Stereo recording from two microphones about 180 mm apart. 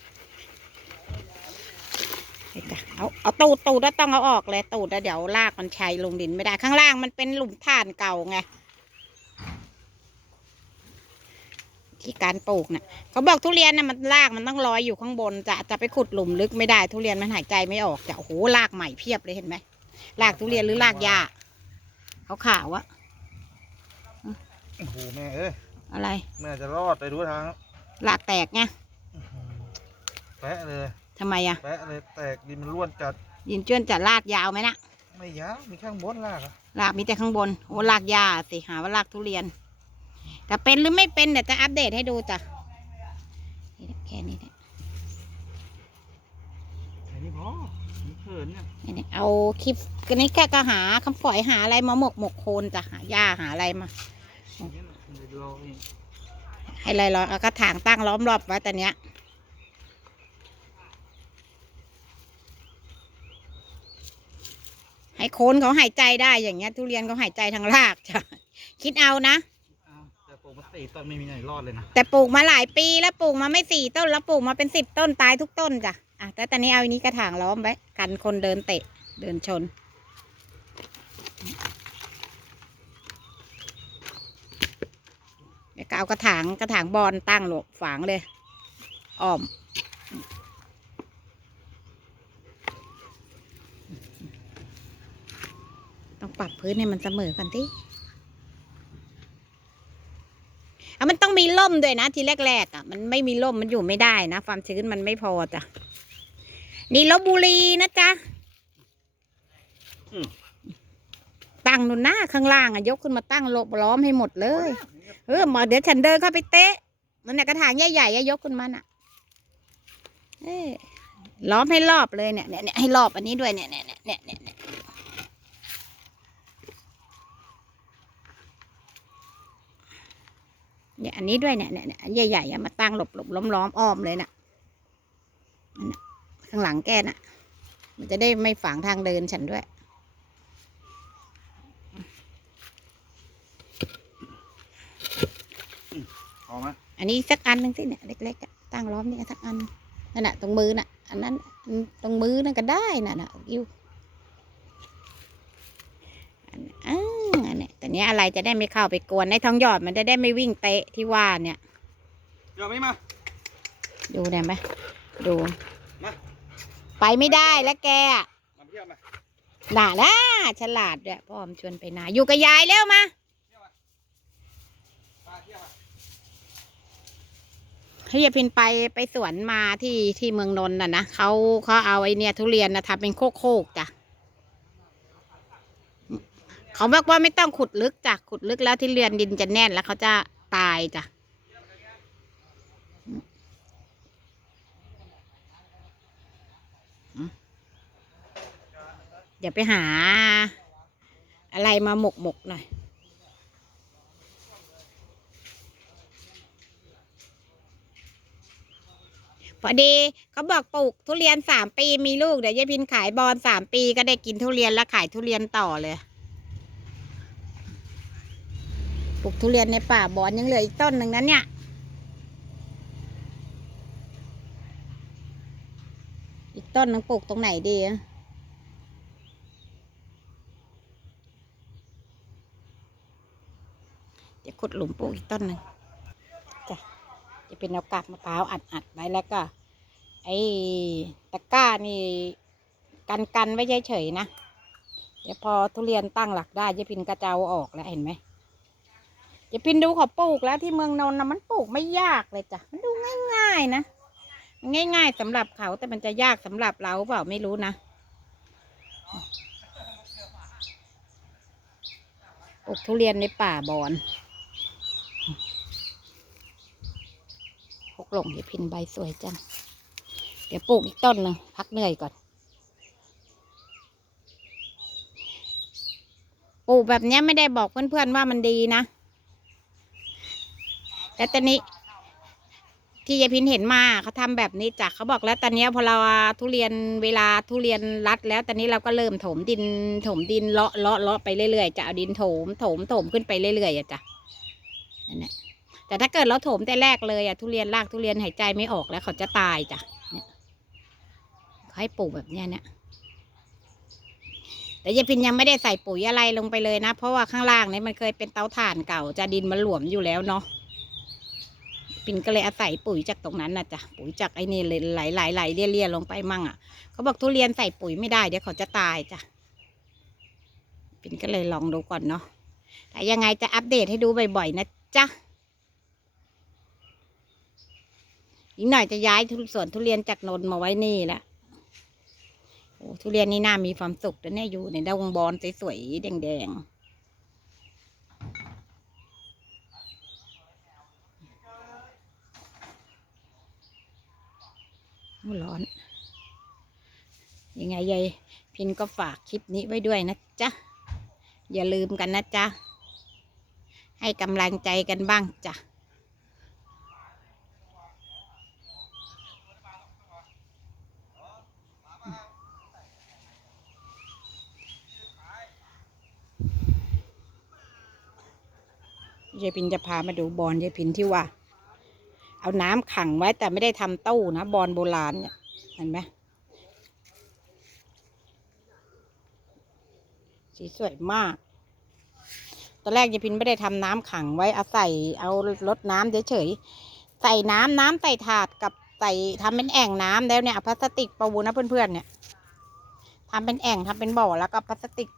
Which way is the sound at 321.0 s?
Centre (ahead or behind).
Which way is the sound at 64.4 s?
10° left (ahead or behind).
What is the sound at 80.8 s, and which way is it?
Crumpling, 35° left (ahead or behind).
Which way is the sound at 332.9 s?
Centre (ahead or behind).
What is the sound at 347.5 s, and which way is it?
Speech, 5° left (ahead or behind).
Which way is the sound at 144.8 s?
5° right (ahead or behind).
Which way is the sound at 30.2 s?
Centre (ahead or behind).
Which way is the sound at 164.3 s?
15° right (ahead or behind).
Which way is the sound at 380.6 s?
5° left (ahead or behind).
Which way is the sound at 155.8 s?
10° right (ahead or behind).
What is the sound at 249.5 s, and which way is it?
Speech, 5° left (ahead or behind).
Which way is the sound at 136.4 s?
15° right (ahead or behind).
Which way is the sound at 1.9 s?
30° left (ahead or behind).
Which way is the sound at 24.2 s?
Centre (ahead or behind).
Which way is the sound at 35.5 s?
5° left (ahead or behind).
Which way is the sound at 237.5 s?
5° left (ahead or behind).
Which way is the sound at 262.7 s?
10° right (ahead or behind).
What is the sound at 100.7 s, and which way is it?
A woman's voice, 5° right (ahead or behind).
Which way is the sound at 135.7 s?
10° right (ahead or behind).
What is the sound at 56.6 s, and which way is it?
Speech, centre (ahead or behind).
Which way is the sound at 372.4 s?
10° right (ahead or behind).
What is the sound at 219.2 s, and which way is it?
Speech, 20° right (ahead or behind).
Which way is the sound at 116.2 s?
10° right (ahead or behind).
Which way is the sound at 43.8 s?
Centre (ahead or behind).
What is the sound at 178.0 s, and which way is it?
Speech, 35° right (ahead or behind).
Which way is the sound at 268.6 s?
Centre (ahead or behind).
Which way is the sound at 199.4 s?
5° right (ahead or behind).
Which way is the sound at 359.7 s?
35° right (ahead or behind).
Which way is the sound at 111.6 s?
10° right (ahead or behind).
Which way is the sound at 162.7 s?
25° right (ahead or behind).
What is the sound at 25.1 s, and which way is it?
Speech, 15° right (ahead or behind).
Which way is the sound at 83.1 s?
Centre (ahead or behind).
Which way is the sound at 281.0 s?
Centre (ahead or behind).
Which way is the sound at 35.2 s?
10° right (ahead or behind).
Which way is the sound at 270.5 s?
Centre (ahead or behind).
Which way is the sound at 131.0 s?
5° right (ahead or behind).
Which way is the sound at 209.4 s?
10° left (ahead or behind).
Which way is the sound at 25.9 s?
5° left (ahead or behind).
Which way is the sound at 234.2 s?
5° right (ahead or behind).